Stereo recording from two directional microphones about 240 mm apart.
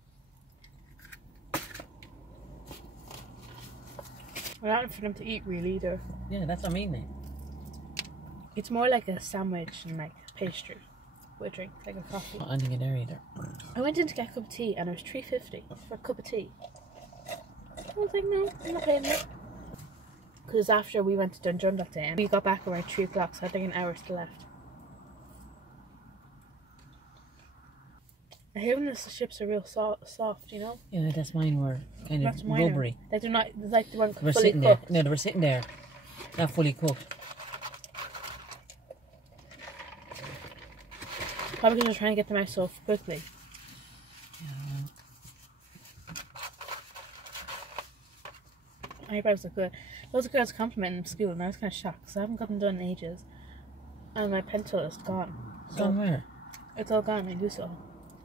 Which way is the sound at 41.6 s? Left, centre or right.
Right.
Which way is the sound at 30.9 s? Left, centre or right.
Left.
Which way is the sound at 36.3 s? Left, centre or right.
Centre.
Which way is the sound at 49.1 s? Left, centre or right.
Right.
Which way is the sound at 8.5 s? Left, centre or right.
Right.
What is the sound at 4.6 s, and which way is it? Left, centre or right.
Speech, right.